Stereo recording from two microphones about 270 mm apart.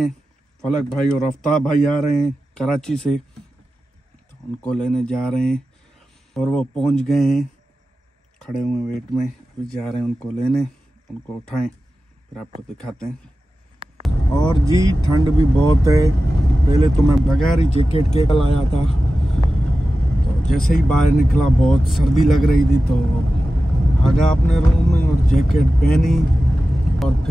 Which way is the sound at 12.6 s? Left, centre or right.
Centre.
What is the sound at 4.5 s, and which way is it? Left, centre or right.
Speech, centre.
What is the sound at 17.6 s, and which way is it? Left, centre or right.
Speech, left.